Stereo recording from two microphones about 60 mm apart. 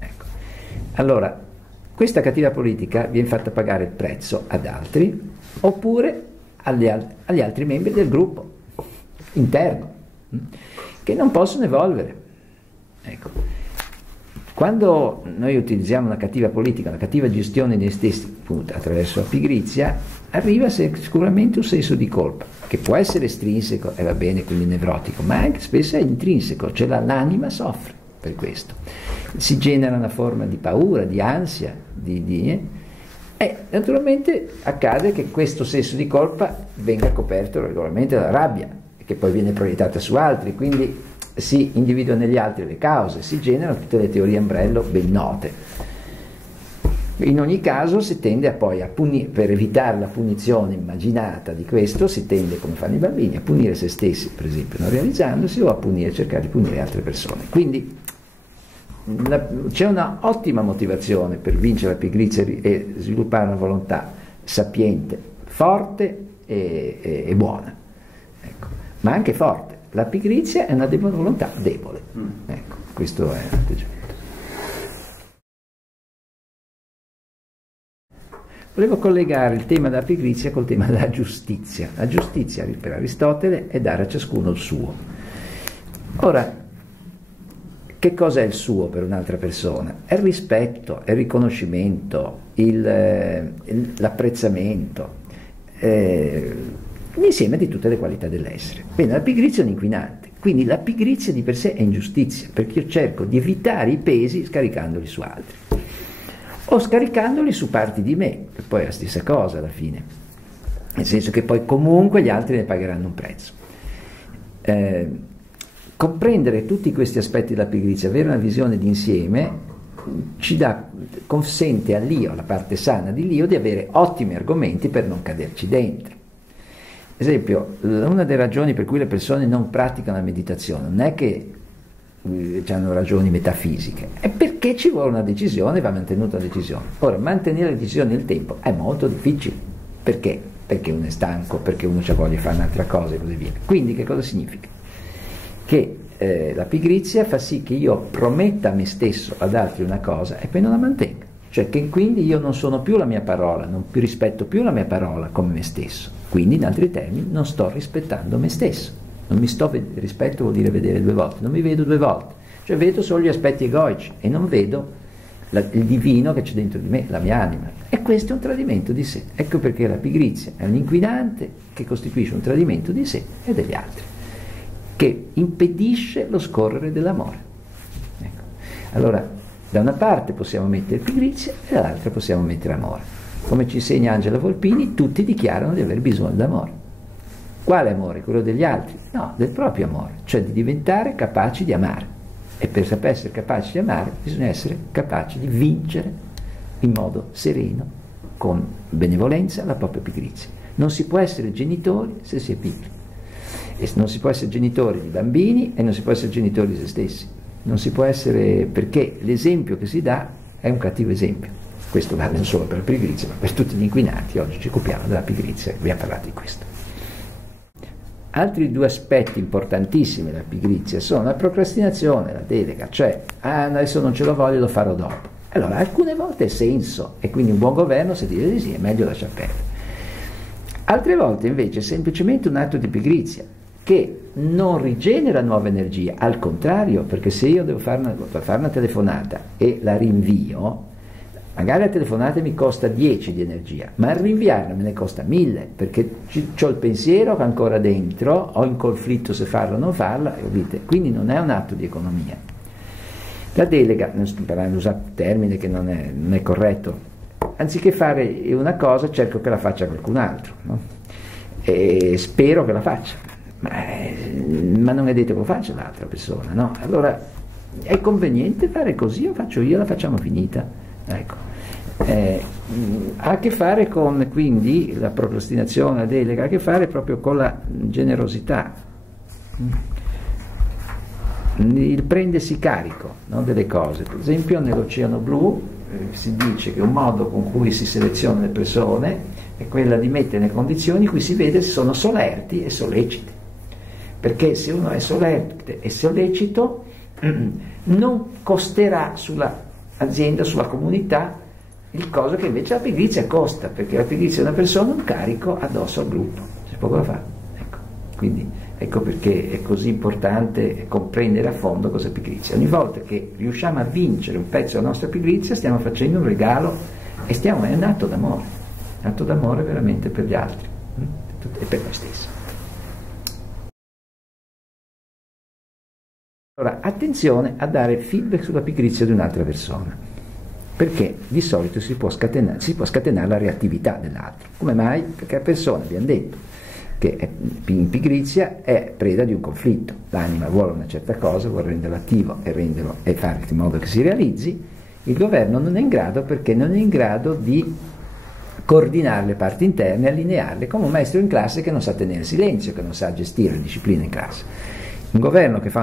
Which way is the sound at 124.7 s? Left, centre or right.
Centre.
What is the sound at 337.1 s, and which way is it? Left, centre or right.
Speech, centre.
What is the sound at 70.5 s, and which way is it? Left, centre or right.
Speech, right.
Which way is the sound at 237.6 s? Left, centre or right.
Right.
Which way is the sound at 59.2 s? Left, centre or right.
Centre.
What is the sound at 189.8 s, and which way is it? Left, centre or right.
Speech, centre.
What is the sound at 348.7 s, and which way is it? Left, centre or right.
Speech, centre.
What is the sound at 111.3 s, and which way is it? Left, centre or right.
Speech, centre.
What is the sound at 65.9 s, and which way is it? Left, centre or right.
Speech, centre.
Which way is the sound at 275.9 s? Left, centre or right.
Right.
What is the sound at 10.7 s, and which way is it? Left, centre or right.
Speech, centre.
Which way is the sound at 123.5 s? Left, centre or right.
Right.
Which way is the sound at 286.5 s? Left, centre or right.
Right.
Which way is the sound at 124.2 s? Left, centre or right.
Centre.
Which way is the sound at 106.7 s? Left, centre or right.
Centre.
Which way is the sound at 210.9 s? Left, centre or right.
Centre.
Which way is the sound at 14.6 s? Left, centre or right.
Centre.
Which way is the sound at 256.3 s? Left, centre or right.
Right.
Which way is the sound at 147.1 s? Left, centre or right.
Centre.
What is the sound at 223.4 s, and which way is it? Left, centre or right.
Speech, centre.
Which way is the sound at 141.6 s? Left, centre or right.
Right.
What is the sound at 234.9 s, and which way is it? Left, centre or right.
Speech, right.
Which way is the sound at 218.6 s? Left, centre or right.
Right.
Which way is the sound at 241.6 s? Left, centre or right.
Right.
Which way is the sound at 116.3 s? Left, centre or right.
Right.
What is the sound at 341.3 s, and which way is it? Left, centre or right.
Speech, right.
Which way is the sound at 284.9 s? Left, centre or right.
Centre.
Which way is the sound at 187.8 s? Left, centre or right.
Centre.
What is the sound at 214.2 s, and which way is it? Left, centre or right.
Speech, centre.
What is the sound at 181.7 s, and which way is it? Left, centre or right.
Speech, centre.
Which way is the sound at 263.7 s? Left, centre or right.
Right.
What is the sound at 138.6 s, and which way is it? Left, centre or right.
Speech, centre.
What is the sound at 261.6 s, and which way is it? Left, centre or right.
Speech, centre.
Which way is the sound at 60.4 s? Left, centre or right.
Right.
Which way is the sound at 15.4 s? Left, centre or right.
Centre.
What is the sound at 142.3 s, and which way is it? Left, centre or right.
Speech, right.